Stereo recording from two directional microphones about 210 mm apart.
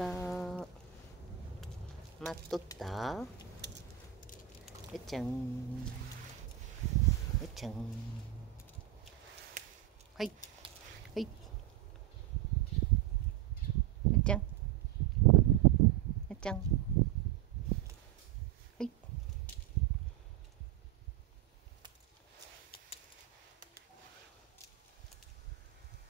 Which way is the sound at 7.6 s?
Centre (ahead or behind).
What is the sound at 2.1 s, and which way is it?
Speech, centre (ahead or behind).